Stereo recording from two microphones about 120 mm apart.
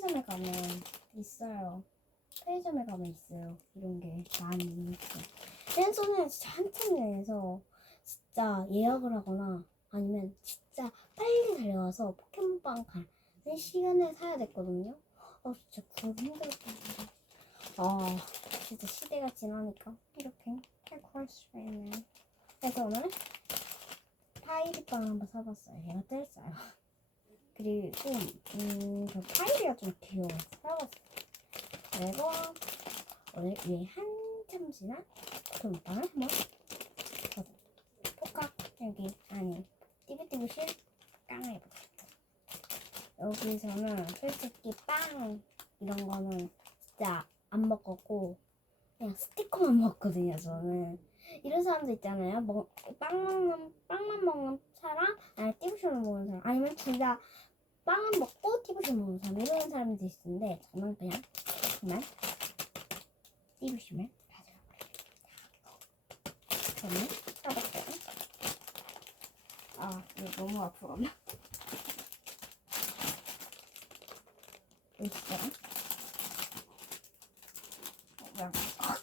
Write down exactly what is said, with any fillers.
편의점에 가면 있어요. 편의점에 가면 있어요. 이런 게 많이 있어요. 랜선에 진짜 한참 내에서 진짜 예약을 하거나 아니면 진짜 빨리 달려가서 포켓몬빵 가는 시간에 사야 됐거든요. 아 진짜 그거 힘들었거든요. 아 진짜 시대가 지나니까 이렇게 하고 할 수가 있네요. 그래서 오늘 파이리빵 한번 사봤어요. 얘가 제일 싸요. 그리고 음, 그 파이리가 좀 귀여워서 사봤어요. 그리고 오늘 위에 한참 지난 포켓몬빵을 한번 사봤어요. 포카 여기 아니 띠부띠부실 깡을 해보자. 여기서는 솔직히 빵 이런 거는 진짜 안 먹었고 그냥 스티커만 먹거든요. 저는 이런 사람들 있잖아요. 뭐, 빵만, 빵만 먹는 사람, 아니 띠부실을 먹는 사람, 아니면 둘 다 빵은 먹고 띠부실 먹는 사람 이런 사람들이 있는데 저는 그냥 그냥 띠부실만 가져가버려요. 저는 사봤어요. 아 이거 너무 아프구나. 여기 있어요.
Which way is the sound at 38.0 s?
50° left (ahead or behind).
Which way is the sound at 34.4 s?
55° left (ahead or behind).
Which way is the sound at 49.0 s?
55° left (ahead or behind).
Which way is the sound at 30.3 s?
60° left (ahead or behind).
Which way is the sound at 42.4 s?
50° left (ahead or behind).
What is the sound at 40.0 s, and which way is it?
Shuffling cards, 50° left (ahead or behind).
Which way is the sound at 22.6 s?
50° left (ahead or behind).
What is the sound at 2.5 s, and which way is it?
Speech, 55° left (ahead or behind).